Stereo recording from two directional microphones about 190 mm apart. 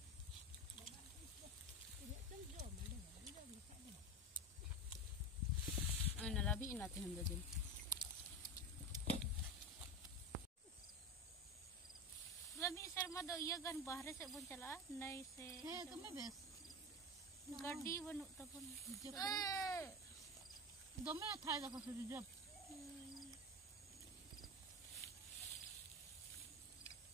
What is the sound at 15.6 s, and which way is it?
Speech, 20° right (ahead or behind).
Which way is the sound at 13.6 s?
15° left (ahead or behind).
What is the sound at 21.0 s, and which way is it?
Speech, 10° right (ahead or behind).